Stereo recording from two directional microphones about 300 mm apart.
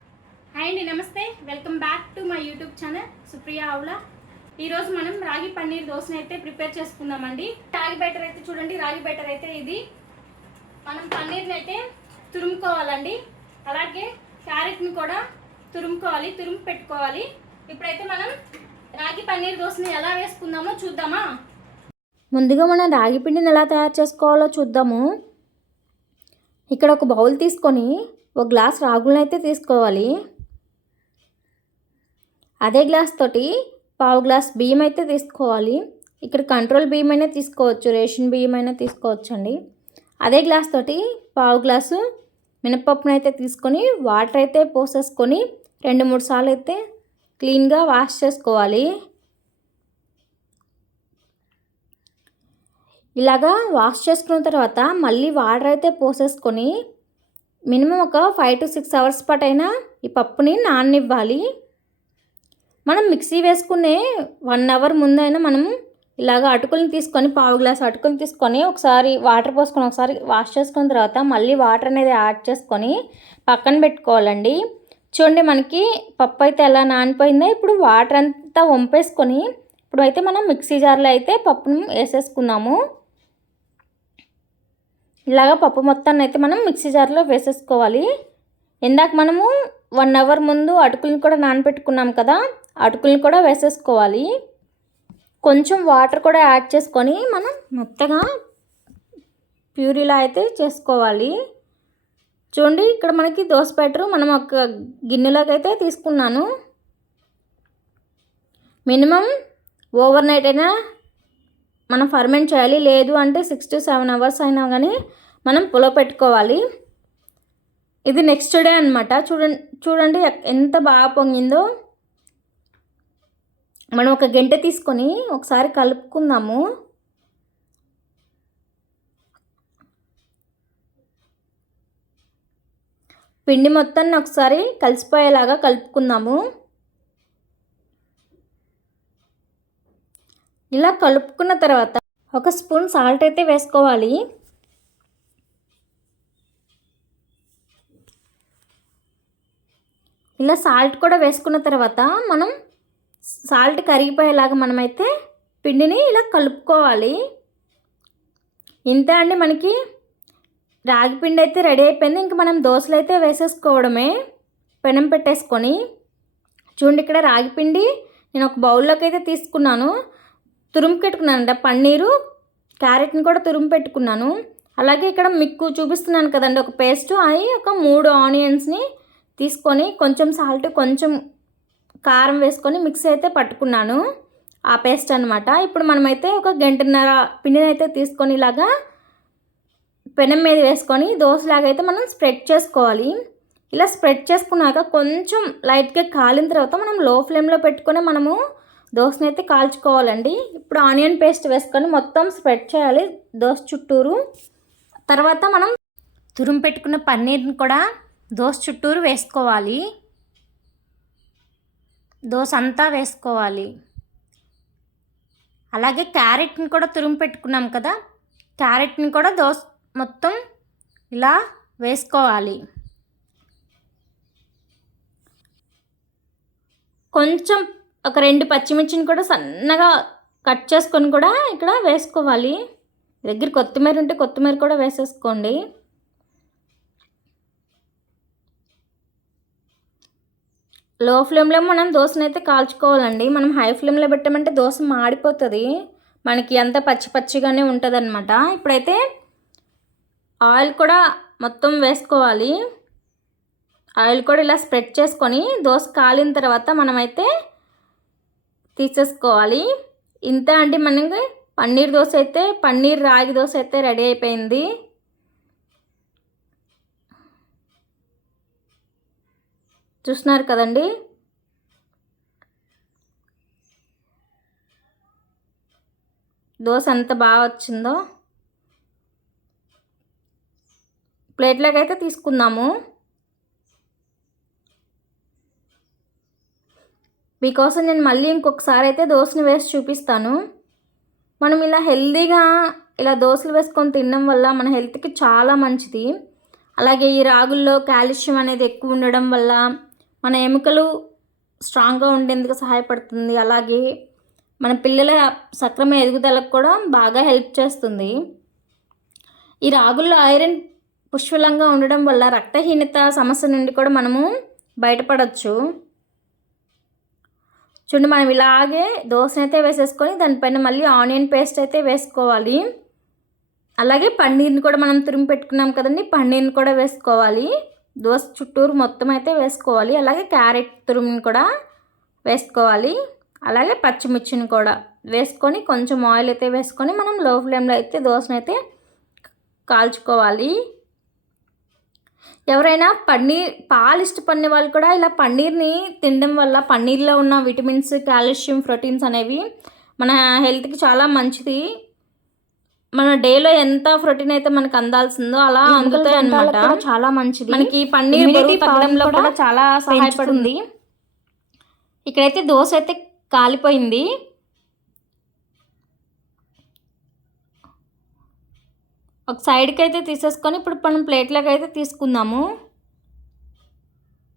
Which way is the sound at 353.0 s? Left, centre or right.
Centre.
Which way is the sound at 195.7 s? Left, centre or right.
Centre.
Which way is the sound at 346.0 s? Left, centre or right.
Centre.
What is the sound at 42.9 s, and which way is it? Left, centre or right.
Speech, centre.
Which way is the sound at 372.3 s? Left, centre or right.
Left.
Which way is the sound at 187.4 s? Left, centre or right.
Centre.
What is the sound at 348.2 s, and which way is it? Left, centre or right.
A woman's voice, centre.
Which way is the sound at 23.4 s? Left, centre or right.
Centre.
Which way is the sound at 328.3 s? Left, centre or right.
Centre.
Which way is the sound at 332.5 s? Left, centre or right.
Centre.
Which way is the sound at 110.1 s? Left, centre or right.
Centre.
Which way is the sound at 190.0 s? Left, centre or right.
Right.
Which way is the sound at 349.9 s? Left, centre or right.
Centre.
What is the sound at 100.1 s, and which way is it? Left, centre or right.
Speech, centre.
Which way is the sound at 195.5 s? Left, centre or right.
Centre.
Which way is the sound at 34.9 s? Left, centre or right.
Right.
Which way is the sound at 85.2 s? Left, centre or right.
Centre.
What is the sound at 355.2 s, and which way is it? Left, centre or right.
Speech, centre.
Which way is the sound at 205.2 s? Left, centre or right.
Centre.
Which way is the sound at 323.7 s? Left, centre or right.
Centre.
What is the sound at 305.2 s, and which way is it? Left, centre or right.
A woman's voice, centre.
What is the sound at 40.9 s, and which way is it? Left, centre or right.
Speech, centre.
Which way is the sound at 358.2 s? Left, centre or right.
Centre.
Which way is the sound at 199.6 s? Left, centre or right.
Centre.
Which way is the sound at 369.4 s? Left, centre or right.
Centre.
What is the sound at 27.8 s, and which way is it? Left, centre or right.
Speech, centre.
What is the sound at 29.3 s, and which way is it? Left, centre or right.
Speech, right.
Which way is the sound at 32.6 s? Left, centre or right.
Right.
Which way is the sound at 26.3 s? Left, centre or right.
Centre.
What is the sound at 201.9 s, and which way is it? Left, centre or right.
A woman's voice, right.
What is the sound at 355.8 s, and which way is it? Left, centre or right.
A woman's voice, centre.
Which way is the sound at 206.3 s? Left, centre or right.
Centre.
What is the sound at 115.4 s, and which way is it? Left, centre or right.
A woman's voice, centre.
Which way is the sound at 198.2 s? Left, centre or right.
Centre.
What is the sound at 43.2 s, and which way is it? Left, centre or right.
Speech, right.